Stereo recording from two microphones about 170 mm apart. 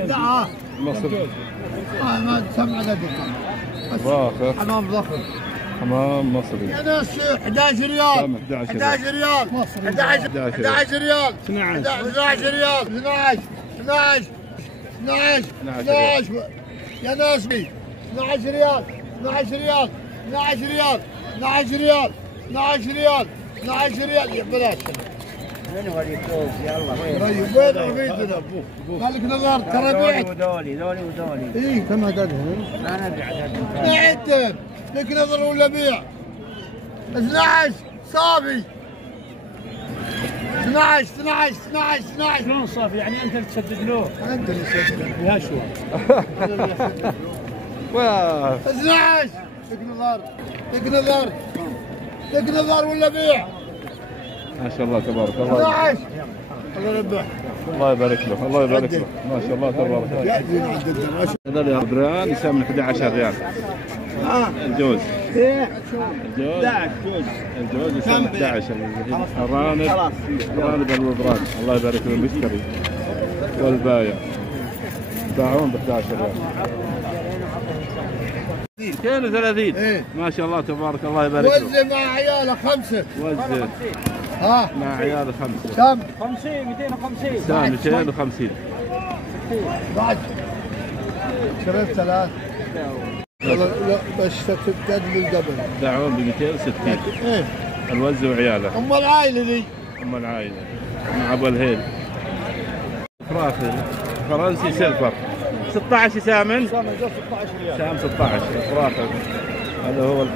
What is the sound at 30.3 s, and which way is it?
Speech, 5° left (ahead or behind).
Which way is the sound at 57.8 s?
5° left (ahead or behind).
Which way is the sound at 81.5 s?
75° left (ahead or behind).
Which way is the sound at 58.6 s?
50° left (ahead or behind).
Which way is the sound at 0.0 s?
40° right (ahead or behind).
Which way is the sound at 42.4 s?
75° left (ahead or behind).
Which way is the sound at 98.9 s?
50° right (ahead or behind).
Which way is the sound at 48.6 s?
45° left (ahead or behind).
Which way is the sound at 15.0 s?
60° left (ahead or behind).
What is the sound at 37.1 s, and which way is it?
Speech, 20° left (ahead or behind).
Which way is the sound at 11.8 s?
5° left (ahead or behind).